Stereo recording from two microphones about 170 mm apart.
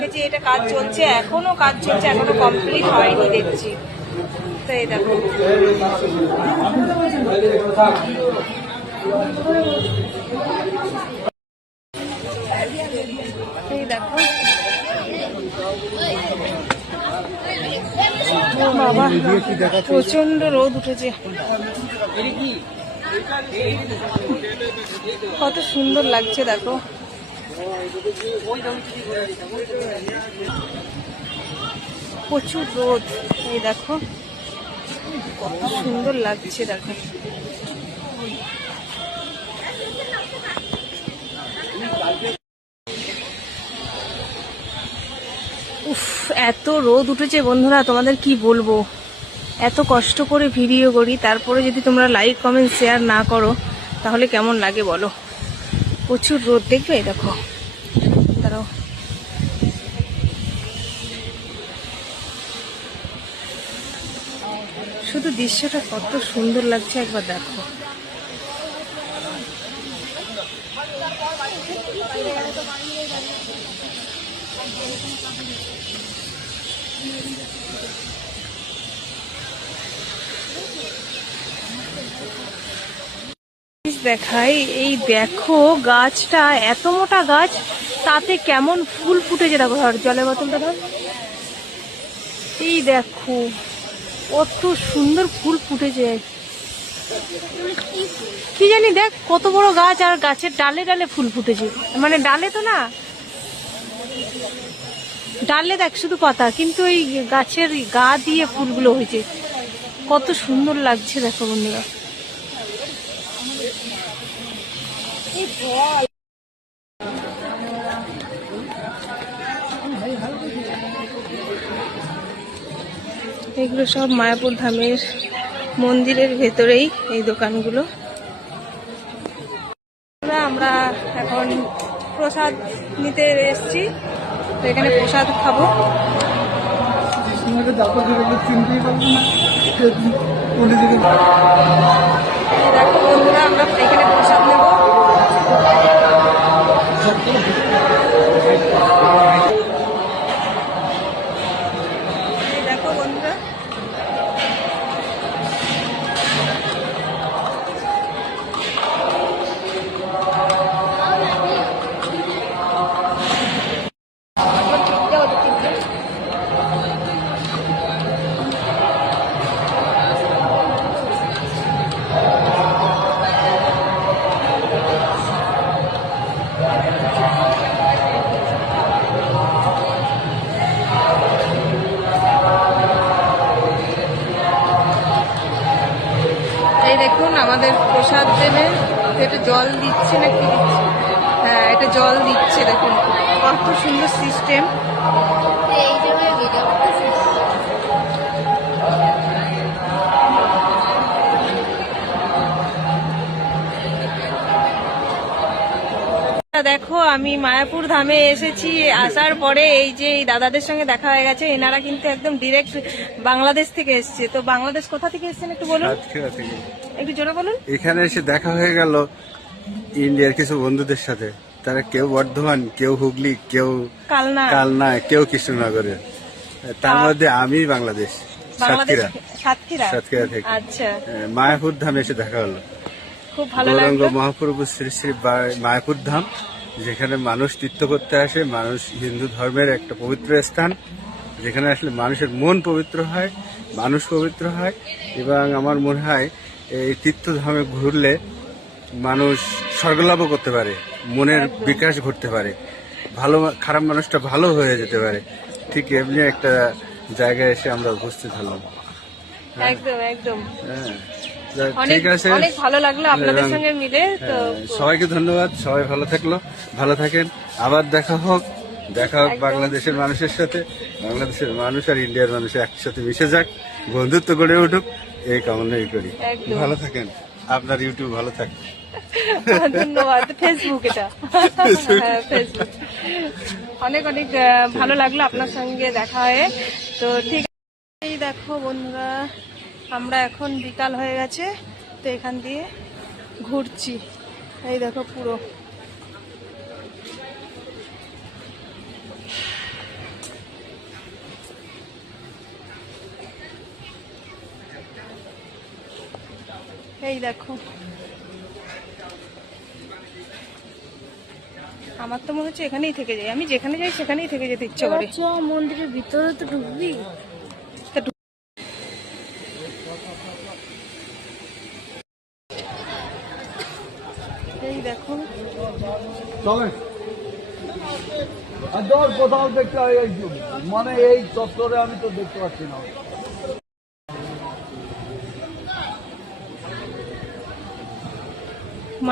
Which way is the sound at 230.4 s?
15° right (ahead or behind).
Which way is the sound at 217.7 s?
15° left (ahead or behind).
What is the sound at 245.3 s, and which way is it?
A man's voice, 15° left (ahead or behind).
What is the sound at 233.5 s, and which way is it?
Speech, 15° right (ahead or behind).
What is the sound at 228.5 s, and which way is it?
Speech, 15° right (ahead or behind).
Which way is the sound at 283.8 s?
10° right (ahead or behind).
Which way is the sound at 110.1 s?
Centre (ahead or behind).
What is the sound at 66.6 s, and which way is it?
Speech, 10° left (ahead or behind).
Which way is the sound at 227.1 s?
15° left (ahead or behind).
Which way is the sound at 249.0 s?
10° left (ahead or behind).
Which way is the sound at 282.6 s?
25° left (ahead or behind).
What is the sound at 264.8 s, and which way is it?
A man's voice, 20° left (ahead or behind).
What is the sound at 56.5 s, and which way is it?
Speech, centre (ahead or behind).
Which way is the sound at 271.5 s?
10° left (ahead or behind).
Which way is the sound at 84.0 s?
5° left (ahead or behind).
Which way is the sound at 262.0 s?
20° left (ahead or behind).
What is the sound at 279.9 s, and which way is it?
A man's voice, 20° right (ahead or behind).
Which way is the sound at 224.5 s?
20° left (ahead or behind).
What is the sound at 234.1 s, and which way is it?
A man's voice, 10° left (ahead or behind).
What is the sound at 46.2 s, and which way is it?
Speech, 10° left (ahead or behind).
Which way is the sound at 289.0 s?
10° right (ahead or behind).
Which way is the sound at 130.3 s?
5° left (ahead or behind).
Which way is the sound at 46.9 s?
15° left (ahead or behind).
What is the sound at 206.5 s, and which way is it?
A woman's voice, 10° right (ahead or behind).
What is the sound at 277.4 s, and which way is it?
A man's voice, 20° left (ahead or behind).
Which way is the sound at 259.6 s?
15° right (ahead or behind).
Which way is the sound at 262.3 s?
5° right (ahead or behind).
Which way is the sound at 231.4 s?
15° left (ahead or behind).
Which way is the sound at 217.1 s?
10° right (ahead or behind).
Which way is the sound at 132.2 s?
10° left (ahead or behind).